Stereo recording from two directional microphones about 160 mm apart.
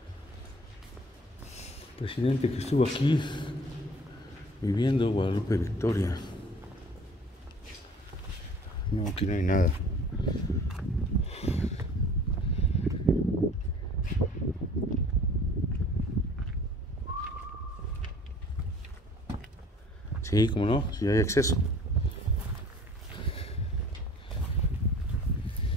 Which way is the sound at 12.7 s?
45° left (ahead or behind).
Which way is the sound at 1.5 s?
40° left (ahead or behind).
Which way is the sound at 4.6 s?
30° left (ahead or behind).